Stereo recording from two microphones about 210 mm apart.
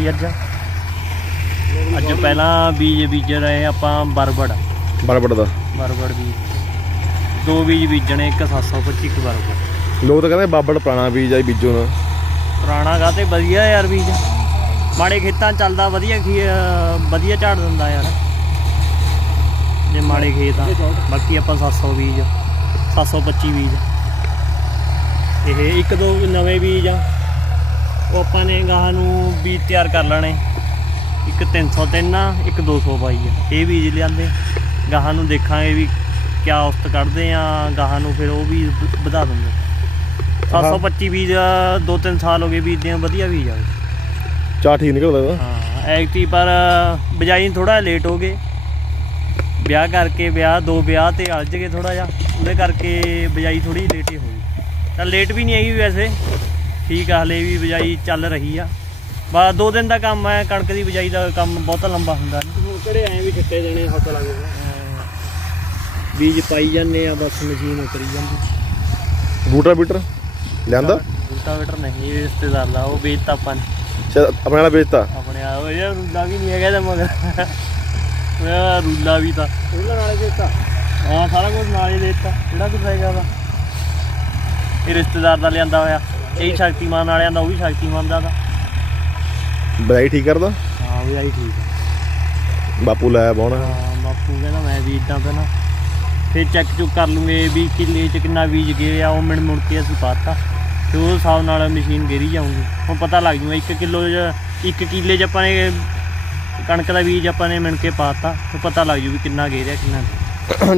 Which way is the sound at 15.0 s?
10° right (ahead or behind).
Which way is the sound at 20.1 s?
15° right (ahead or behind).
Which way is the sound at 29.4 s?
10° right (ahead or behind).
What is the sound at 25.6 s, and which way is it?
Speech, 50° right (ahead or behind).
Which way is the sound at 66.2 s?
45° right (ahead or behind).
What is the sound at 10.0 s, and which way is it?
Speech, 10° left (ahead or behind).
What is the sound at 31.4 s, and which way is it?
Speech, centre (ahead or behind).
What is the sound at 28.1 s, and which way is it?
Speech, 45° right (ahead or behind).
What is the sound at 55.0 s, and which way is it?
Speech, centre (ahead or behind).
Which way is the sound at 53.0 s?
Centre (ahead or behind).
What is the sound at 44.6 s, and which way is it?
Speech, centre (ahead or behind).